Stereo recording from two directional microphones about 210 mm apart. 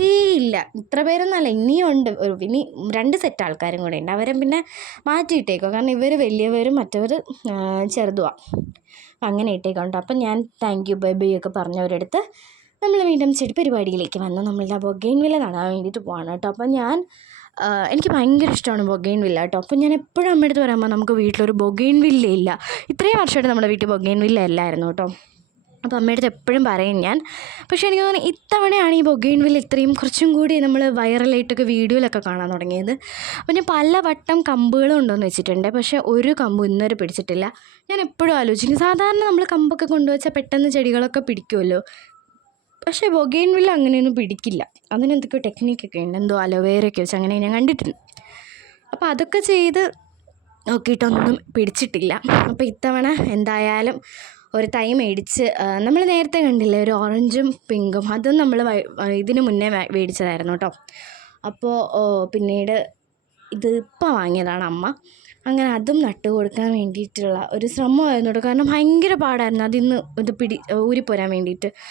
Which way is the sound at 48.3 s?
50° right (ahead or behind).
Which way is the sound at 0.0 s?
45° right (ahead or behind).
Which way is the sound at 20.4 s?
55° right (ahead or behind).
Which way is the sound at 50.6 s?
55° right (ahead or behind).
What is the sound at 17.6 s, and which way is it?
Speech, 45° right (ahead or behind).